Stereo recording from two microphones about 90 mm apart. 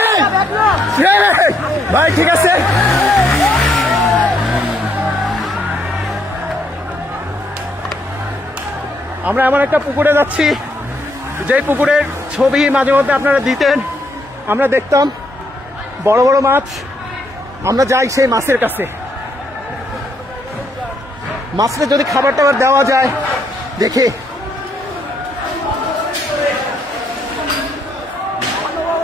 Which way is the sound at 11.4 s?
15° right (ahead or behind).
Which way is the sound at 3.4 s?
15° left (ahead or behind).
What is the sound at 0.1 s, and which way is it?
Music, 45° right (ahead or behind).